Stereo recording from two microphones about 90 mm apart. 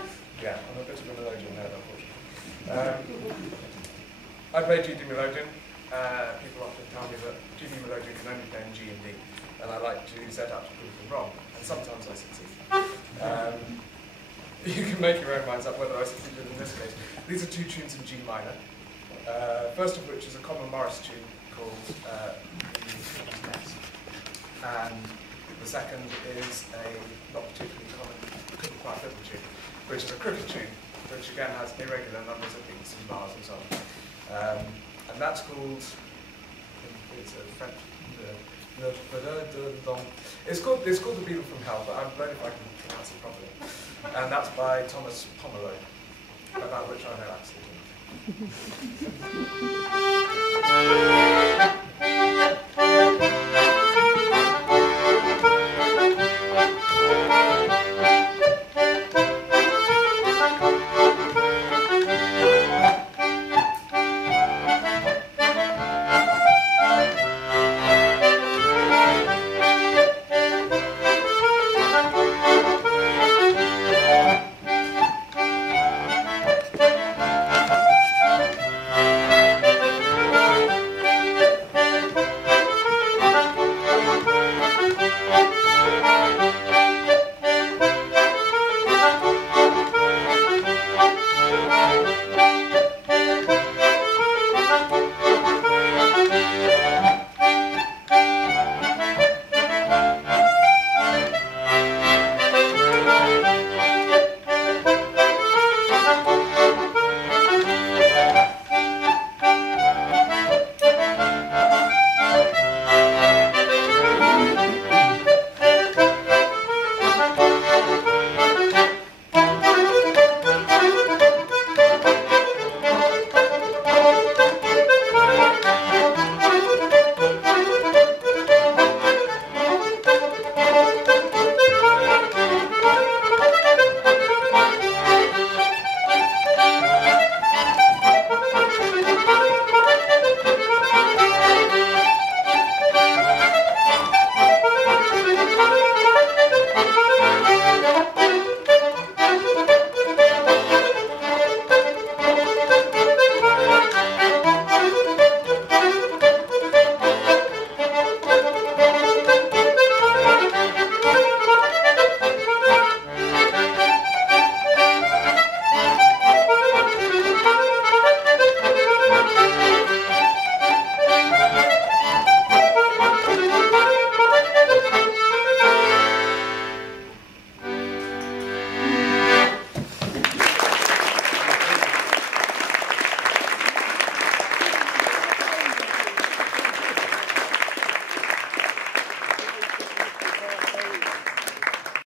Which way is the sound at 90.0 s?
5° left (ahead or behind).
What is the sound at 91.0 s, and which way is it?
Music, centre (ahead or behind).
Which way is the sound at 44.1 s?
10° left (ahead or behind).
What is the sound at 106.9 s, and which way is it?
Music, centre (ahead or behind).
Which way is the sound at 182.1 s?
20° right (ahead or behind).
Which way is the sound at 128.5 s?
Centre (ahead or behind).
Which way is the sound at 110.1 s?
Centre (ahead or behind).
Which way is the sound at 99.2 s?
5° left (ahead or behind).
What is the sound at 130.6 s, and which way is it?
Music, 5° left (ahead or behind).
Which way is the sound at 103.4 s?
5° left (ahead or behind).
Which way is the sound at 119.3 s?
5° left (ahead or behind).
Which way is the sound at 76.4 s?
5° left (ahead or behind).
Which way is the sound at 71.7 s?
Centre (ahead or behind).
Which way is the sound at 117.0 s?
5° left (ahead or behind).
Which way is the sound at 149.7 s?
5° left (ahead or behind).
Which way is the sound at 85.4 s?
Centre (ahead or behind).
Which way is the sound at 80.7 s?
Centre (ahead or behind).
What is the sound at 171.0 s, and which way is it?
Accordion, centre (ahead or behind).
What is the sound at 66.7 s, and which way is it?
Music, 5° left (ahead or behind).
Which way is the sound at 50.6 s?
Centre (ahead or behind).